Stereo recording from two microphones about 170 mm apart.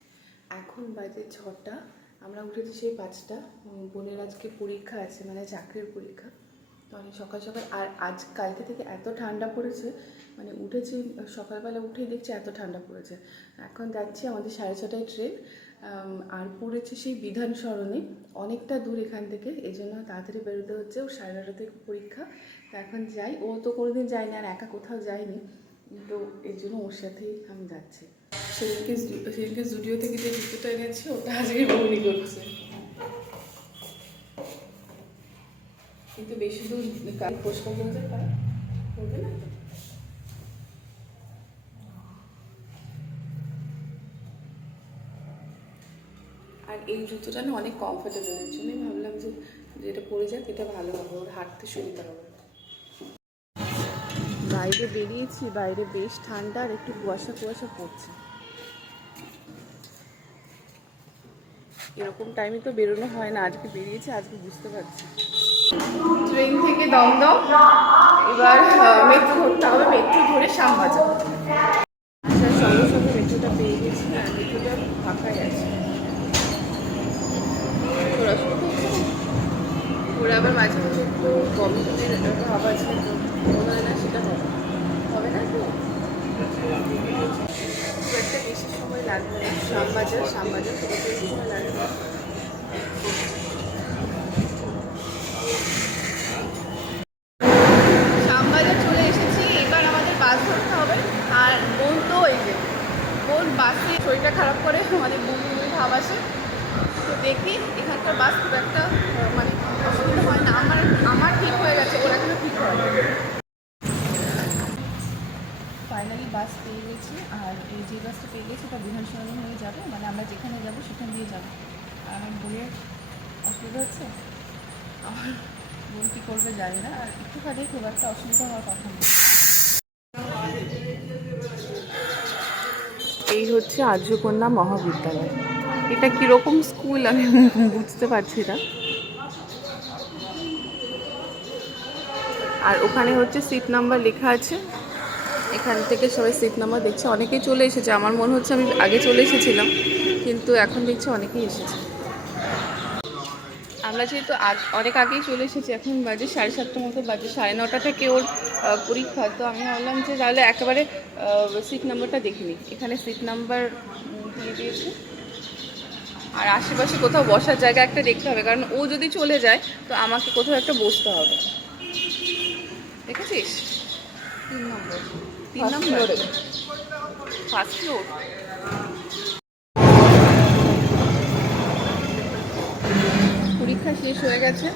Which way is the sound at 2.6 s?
20° left (ahead or behind).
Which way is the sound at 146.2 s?
10° left (ahead or behind).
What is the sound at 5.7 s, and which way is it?
A woman's voice, 20° left (ahead or behind).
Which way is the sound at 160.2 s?
15° left (ahead or behind).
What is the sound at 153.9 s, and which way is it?
A woman's voice, 20° left (ahead or behind).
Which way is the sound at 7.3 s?
20° left (ahead or behind).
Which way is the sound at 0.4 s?
20° left (ahead or behind).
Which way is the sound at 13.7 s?
20° left (ahead or behind).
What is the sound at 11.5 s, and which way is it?
A woman's voice, 15° left (ahead or behind).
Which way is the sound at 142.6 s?
10° right (ahead or behind).